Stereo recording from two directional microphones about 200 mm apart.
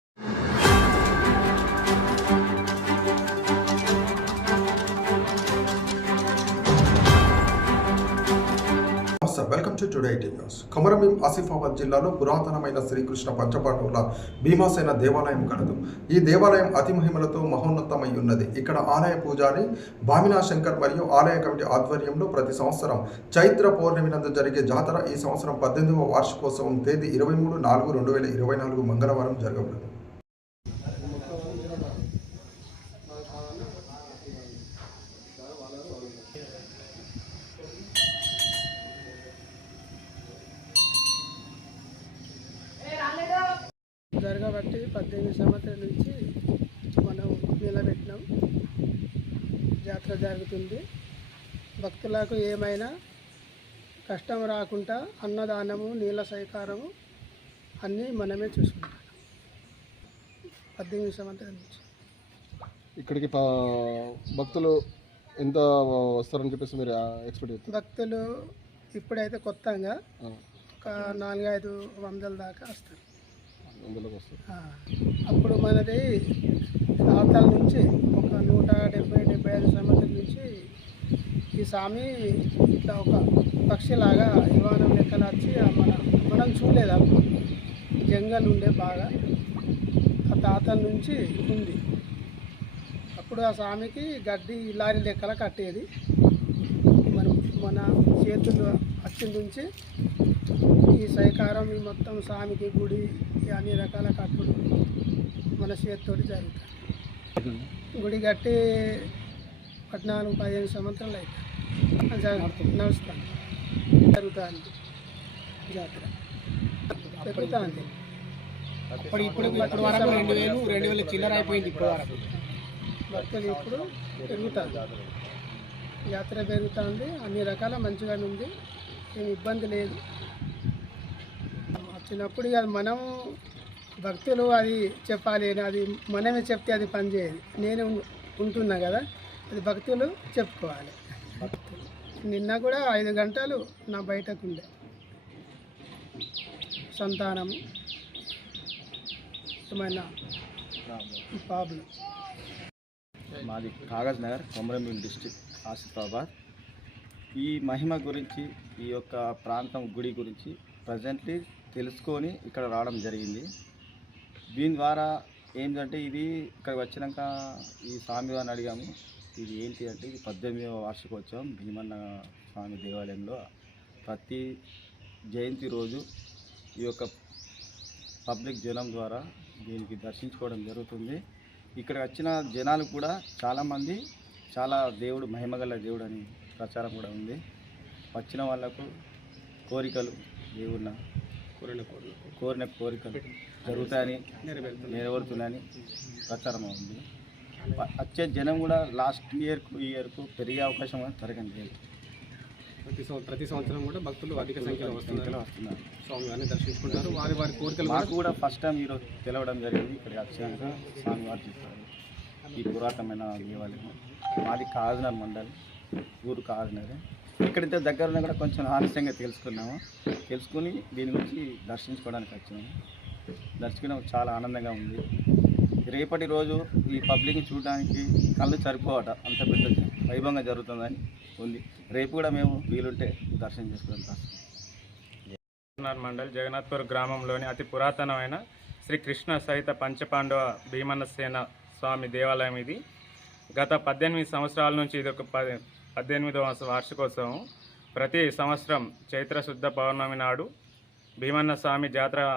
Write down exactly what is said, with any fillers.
Welcome to today IT news. Komaram Bheem Asifabad జిల్లాలో పురాతనమైన శ్రీకృష్ణ పంచపాండవుల భీమాసేన దేవాలయం కలదు. ఈ దేవాలయం అతి మహిమలతో మహోన్నతమై ఉన్నది. ఇక్కడ ఆలయ పూజారి భామినా శంకర్ మరియు ఆలయ కమిటీ ఆధ్వర్యంలో ప్రతి సంవత్సరం చైత్ర పౌర్ణమి నందు జరిగే జాతర ఈ సంవత్సరం పద్దెనిమిదవ వార్షికోత్సవం తేదీ ఇరవై మూడు నాలుగు రెండు వేల ఇరవై నాలుగు మంగళవారం జరగబడింది. జరగబట్టి పద్దెనిమిది సంవత్సరాల నుంచి మనం నిలబెట్టినాం. జాతర జరుగుతుంది. భక్తులకు ఏమైనా కష్టం రాకుండా అన్నదానము, నీళ్ళ సహకారము అన్నీ మనమే చూసుకుంటాం. పద్దెనిమిది సంవత్సరాల నుంచి ఇక్కడికి భక్తులు ఎంత వస్తారని చెప్పేసి మీరు ఎక్స్పెక్ట్ చేస్తారు? భక్తులు ఇప్పుడైతే కొత్తగా ఒక నాలుగైదు వందల దాకా వస్తారు. అప్పుడు మనది అవతల నుంచి ఒక నూట డెబ్బై డెబ్బై ఐదు సంవత్సరాల నుంచి ఈ స్వామి ఇట్లా ఒక పక్షిలాగా విమానం లెక్కలు వచ్చి మన మనం చూడలేదు. అప్పుడు జంగల్ ఉండే బాగా ఆ తాతల నుంచి ఉంది. అప్పుడు ఆ స్వామికి గడ్డి లారీ లెక్కల కట్టేది. మనం మన చేతులు వచ్చిన నుంచి ఈ సహకారం ఈ మొత్తం స్వామికి గుడి అన్ని రకాల కట్టుడు మన చేతితోటి జరుగుతాయి. గుడి కట్టి పద్నాలుగు పదిహేను సంవత్సరాలు అవుతాయి. నడుస్తాను జరుగుతుంది జాతర పెరుగుతుంది. ఇప్పుడు ఇప్పుడు రెండు వేలు రెండు వేల చిల్లర అయిపోయింది. ఇప్పుడు వరకు భక్తులు ఇప్పుడు పెరుగుతుంది. జాతర పెరుగుతుంది. అన్ని రకాల మంచిగానే ఉంది. ఏమి ఇబ్బంది లేదు. వచ్చినప్పుడు అది మనం భక్తులు అది చెప్పాలి. అది మనమే చెప్తే అది పనిచేయదు. నేను ఉంటున్నా కదా, అది భక్తులు చెప్పుకోవాలి. నిన్న కూడా ఐదు గంటలు నా బయటకు ఉండే సంతానము ఏమైనా ప్రాబ్లం. మాది కాగజ్ నగర్, కొమరంభీం డిస్ట్రిక్ట్, ఆసిఫాబాద్. ఈ మహిమ గురించి, ఈ యొక్క ప్రాంతం గుడి గురించి ప్రజెంట్లీ తెలుసుకొని ఇక్కడ రావడం జరిగింది. దీని ద్వారా ఏంటంటే ఇది ఇక్కడ వచ్చినాక ఈ స్వామి వారిని అడిగాము. ఇది ఏంటి అంటే ఇది పద్దెనిమిదవ వార్షికోత్సవం భీమన్న స్వామి దేవాలయంలో ప్రతి జయంతి రోజు ఈ యొక్క పబ్లిక్ జనం ద్వారా దీనికి దర్శించుకోవడం జరుగుతుంది. ఇక్కడ వచ్చిన జనాలు కూడా చాలామంది చాలా దేవుడు మహిమగల దేవుడు అని ప్రచారం కూడా ఉంది. వచ్చిన వాళ్ళకు కోరికలు దేవుడిన కోరిన కోరిన కోరికలు జరుగుతాయని నెరవేరుతున్నాయని ప్రచారం ఉంది. వచ్చే జనం కూడా లాస్ట్ ఇయర్కు ఈ ఇయర్కు పెరిగే అవకాశం కూడా తరగని ప్రతి ప్రతి సంవత్సరం కూడా భక్తులు అధిక సంఖ్యలో వస్తున్నారు వస్తున్నారు స్వామివారిని దర్శించుకుంటారు. వారి వారి కోరికలు మాకు కూడా ఫస్ట్ టైం ఈరోజు తెలవడం జరిగింది. ఇక్కడికి వచ్చాక స్వామివారు చూస్తారు ఈ పురాతనమైన దేవాలయం. మాది కాకినాడ మండలి, ఊరు కాకినాడ. ఇక్కడితో దగ్గర ఉన్న కూడా కొంచెం ఆలస్యంగా తెలుసుకున్నాము. తెలుసుకుని దీని గురించి దర్శించుకోవడానికి వచ్చాము. దర్శించడం చాలా ఆనందంగా ఉంది. రేపటి రోజు ఈ పబ్లిక్ని చూడడానికి కళ్ళు సరిపోవట, అంత పెద్ద వైభవంగా జరుగుతుందని ఉంది. రేపు కూడా మేము వీలుంటే దర్శనం చేసుకోవడానికి వస్తాం. మండల్ జగన్నాథ్పూర్ గ్రామంలోని అతి పురాతనమైన శ్రీ కృష్ణ సహిత పంచపాండవ భీమన్న సేన స్వామి దేవాలయం ఇది. గత పద్దెనిమిది సంవత్సరాల నుంచి ఇది ఒక పది పద్దెనిమిదవ వార్షికోత్సవం. ప్రతి సంవత్సరం చైత్ర శుద్ధ పౌర్ణమి నాడు భీమన్న స్వామి జాతర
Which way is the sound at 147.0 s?
5° left (ahead or behind).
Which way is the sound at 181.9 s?
5° left (ahead or behind).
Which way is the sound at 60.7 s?
5° left (ahead or behind).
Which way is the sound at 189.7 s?
Centre (ahead or behind).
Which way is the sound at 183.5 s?
10° left (ahead or behind).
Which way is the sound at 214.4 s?
10° left (ahead or behind).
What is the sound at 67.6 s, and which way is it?
Speech, 5° left (ahead or behind).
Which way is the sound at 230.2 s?
5° left (ahead or behind).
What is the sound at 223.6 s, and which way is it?
Speech, 5° left (ahead or behind).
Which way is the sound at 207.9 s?
5° left (ahead or behind).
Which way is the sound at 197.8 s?
5° left (ahead or behind).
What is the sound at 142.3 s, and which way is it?
Speech, 5° left (ahead or behind).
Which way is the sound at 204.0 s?
10° right (ahead or behind).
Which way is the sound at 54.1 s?
5° left (ahead or behind).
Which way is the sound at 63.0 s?
30° left (ahead or behind).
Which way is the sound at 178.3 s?
5° left (ahead or behind).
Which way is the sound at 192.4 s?
Centre (ahead or behind).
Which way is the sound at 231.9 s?
5° left (ahead or behind).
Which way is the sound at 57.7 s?
5° left (ahead or behind).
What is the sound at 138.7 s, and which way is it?
Speech, 10° left (ahead or behind).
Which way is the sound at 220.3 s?
10° left (ahead or behind).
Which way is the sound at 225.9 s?
5° left (ahead or behind).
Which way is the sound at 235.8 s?
10° left (ahead or behind).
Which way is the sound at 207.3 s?
5° right (ahead or behind).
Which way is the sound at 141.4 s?
25° left (ahead or behind).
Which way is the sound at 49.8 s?
5° left (ahead or behind).